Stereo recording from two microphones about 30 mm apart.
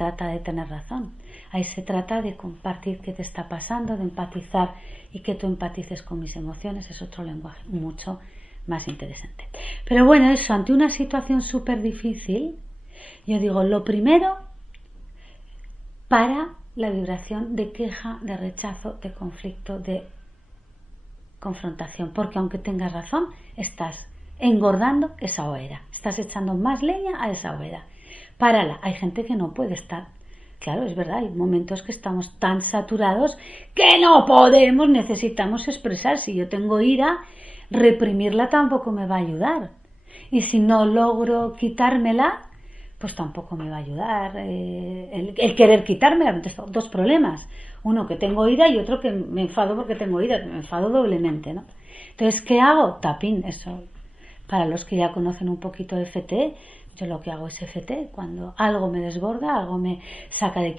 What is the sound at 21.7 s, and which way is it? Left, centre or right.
A woman's voice, right.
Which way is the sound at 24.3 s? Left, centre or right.
Right.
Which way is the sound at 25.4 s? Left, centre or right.
Right.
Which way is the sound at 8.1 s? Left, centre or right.
Centre.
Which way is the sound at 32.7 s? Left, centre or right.
Right.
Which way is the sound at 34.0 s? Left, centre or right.
Right.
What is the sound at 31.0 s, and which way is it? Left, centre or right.
A woman's voice, centre.